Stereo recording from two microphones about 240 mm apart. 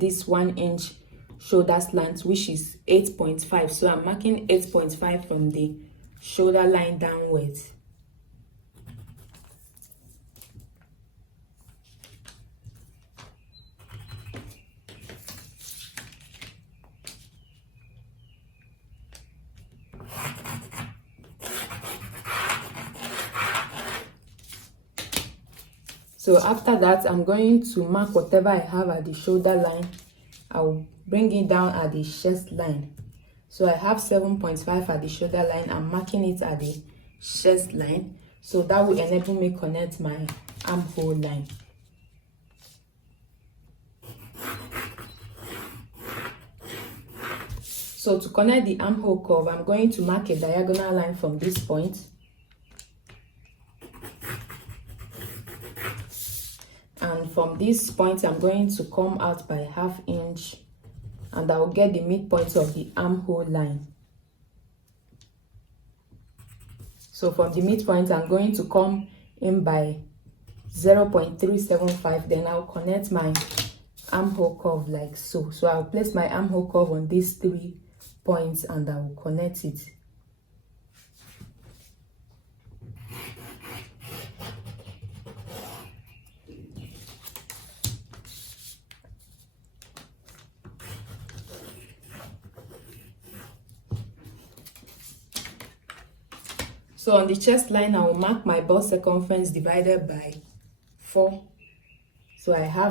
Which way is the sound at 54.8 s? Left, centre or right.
Centre.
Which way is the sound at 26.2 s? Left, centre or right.
Right.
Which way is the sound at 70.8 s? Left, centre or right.
Centre.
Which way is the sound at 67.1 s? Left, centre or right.
Right.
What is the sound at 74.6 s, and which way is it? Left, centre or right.
Speech, centre.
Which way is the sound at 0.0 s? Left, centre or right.
Right.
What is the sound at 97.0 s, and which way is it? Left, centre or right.
Speech, right.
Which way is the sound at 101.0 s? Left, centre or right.
Right.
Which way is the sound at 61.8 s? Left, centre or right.
Right.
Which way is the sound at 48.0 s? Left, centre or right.
Right.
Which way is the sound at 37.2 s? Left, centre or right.
Right.